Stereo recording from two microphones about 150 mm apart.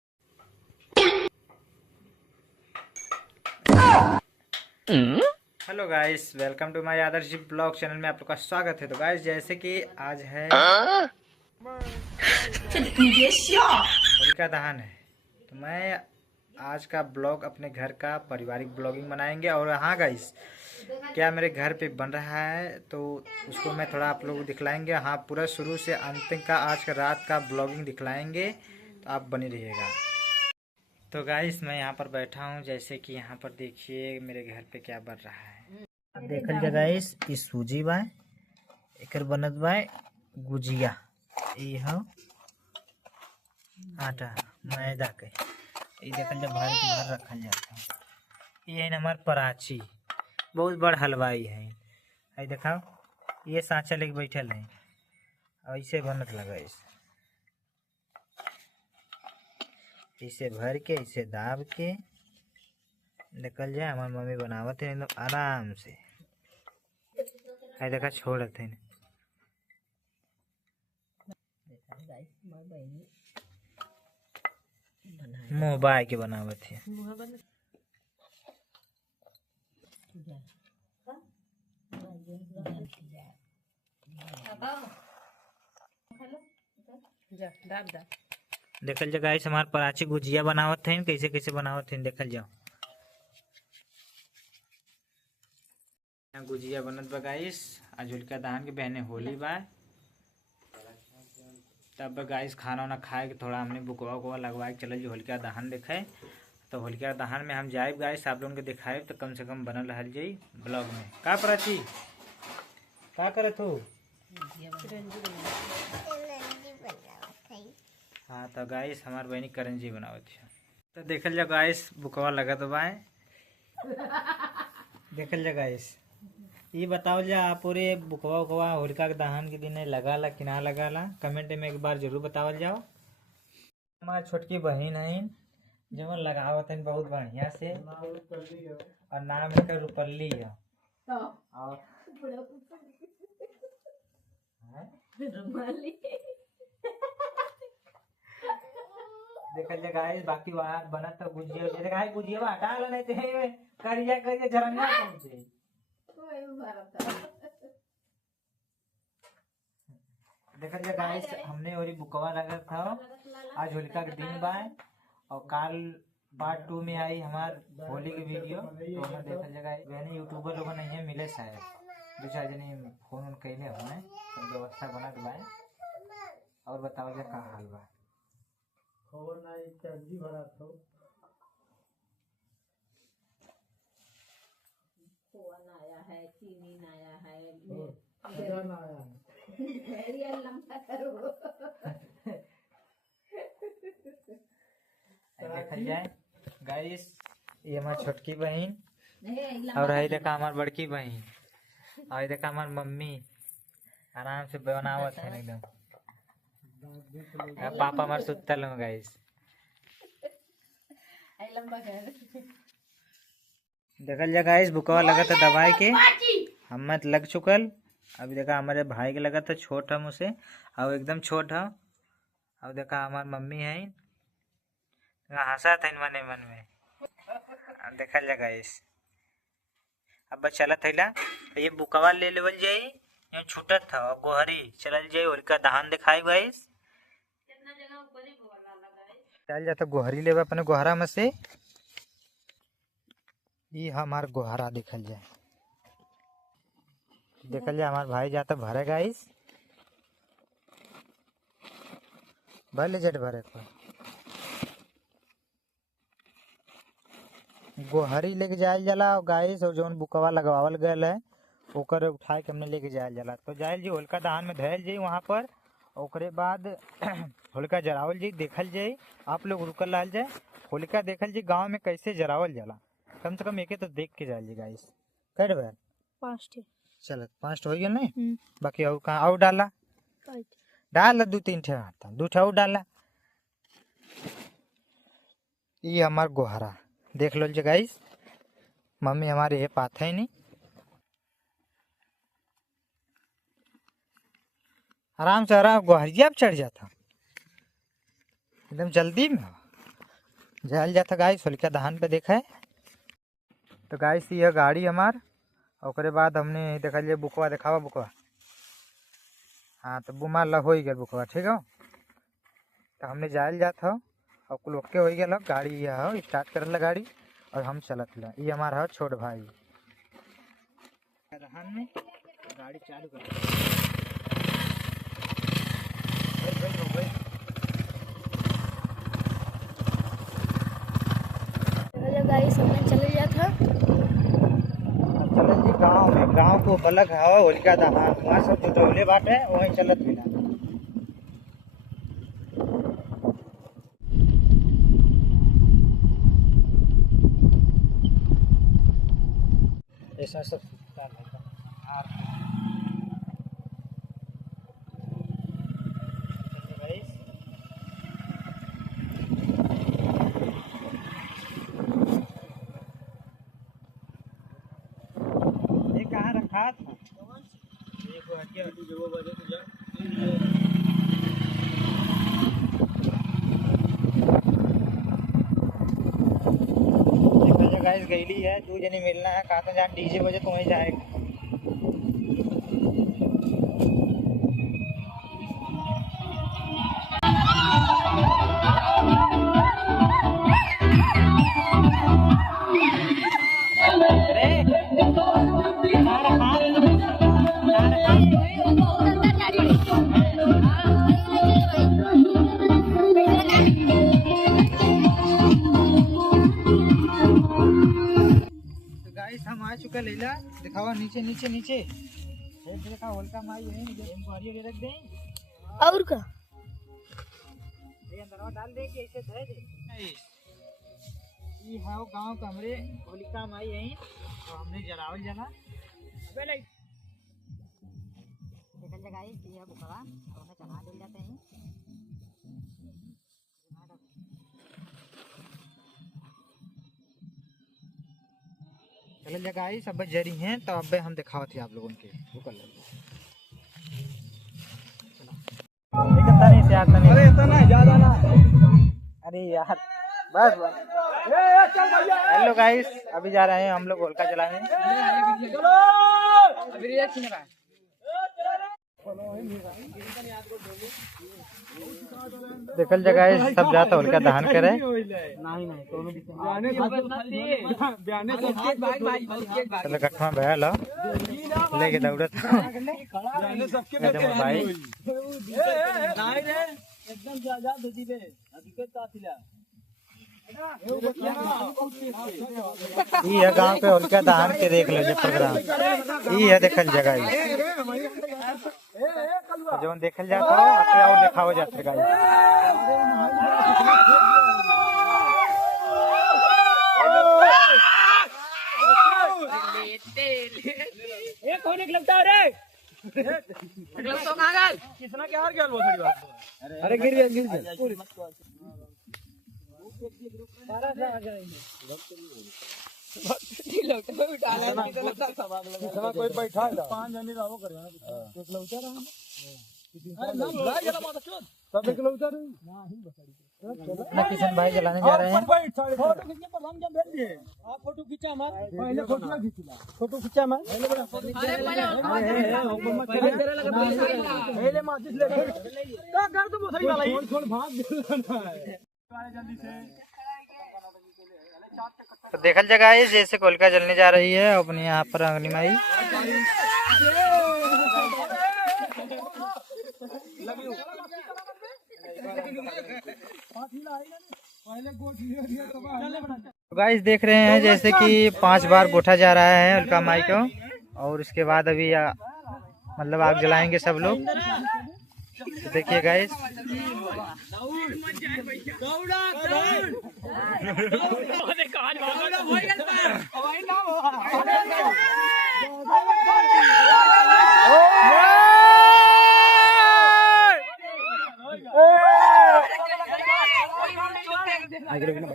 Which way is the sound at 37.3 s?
20° left (ahead or behind).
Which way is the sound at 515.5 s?
10° left (ahead or behind).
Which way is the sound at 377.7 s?
75° left (ahead or behind).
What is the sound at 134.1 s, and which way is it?
Speech, 40° right (ahead or behind).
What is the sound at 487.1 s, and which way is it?
Speech, 5° right (ahead or behind).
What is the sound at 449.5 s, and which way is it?
A man's voice, 25° left (ahead or behind).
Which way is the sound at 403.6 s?
55° left (ahead or behind).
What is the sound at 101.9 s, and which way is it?
Speech, centre (ahead or behind).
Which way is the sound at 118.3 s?
20° left (ahead or behind).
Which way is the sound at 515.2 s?
45° right (ahead or behind).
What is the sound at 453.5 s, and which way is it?
Speech, centre (ahead or behind).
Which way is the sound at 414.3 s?
35° left (ahead or behind).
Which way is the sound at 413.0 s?
15° left (ahead or behind).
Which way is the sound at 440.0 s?
5° left (ahead or behind).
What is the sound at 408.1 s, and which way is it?
Music, 40° right (ahead or behind).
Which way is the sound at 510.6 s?
65° right (ahead or behind).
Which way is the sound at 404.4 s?
35° left (ahead or behind).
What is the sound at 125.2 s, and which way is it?
Speech, 60° right (ahead or behind).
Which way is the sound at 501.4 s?
50° right (ahead or behind).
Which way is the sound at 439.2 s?
20° left (ahead or behind).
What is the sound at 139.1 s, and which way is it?
Speech, 70° right (ahead or behind).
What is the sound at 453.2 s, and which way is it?
Speech, 15° right (ahead or behind).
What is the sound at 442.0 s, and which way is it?
Music, 10° left (ahead or behind).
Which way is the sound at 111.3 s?
25° left (ahead or behind).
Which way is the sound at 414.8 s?
20° left (ahead or behind).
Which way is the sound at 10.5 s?
Centre (ahead or behind).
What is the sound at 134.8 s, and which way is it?
Speech, 30° right (ahead or behind).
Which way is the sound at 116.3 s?
10° right (ahead or behind).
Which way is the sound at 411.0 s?
30° left (ahead or behind).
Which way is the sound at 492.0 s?
90° left.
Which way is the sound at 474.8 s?
25° left (ahead or behind).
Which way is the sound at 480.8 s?
55° left (ahead or behind).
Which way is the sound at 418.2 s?
15° left (ahead or behind).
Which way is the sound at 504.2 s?
5° right (ahead or behind).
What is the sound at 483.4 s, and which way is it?
Speech, 15° right (ahead or behind).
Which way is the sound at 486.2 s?
15° left (ahead or behind).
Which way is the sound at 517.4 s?
Centre (ahead or behind).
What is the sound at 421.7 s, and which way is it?
Speech, 10° left (ahead or behind).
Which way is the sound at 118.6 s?
Centre (ahead or behind).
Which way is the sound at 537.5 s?
30° right (ahead or behind).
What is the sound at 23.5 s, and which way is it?
Speech, 10° right (ahead or behind).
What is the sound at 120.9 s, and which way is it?
Speech, 10° right (ahead or behind).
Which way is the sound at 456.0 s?
30° right (ahead or behind).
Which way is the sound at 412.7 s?
35° left (ahead or behind).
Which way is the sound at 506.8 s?
65° right (ahead or behind).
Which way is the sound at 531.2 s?
5° left (ahead or behind).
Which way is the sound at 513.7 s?
40° right (ahead or behind).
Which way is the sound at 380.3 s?
85° left.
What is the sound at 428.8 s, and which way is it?
Speech, 5° left (ahead or behind).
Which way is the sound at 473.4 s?
75° left (ahead or behind).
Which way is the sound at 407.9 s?
20° right (ahead or behind).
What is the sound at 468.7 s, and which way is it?
Speech, 15° left (ahead or behind).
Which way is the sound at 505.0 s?
30° right (ahead or behind).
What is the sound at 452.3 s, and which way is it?
Speech, 5° left (ahead or behind).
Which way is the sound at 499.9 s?
20° left (ahead or behind).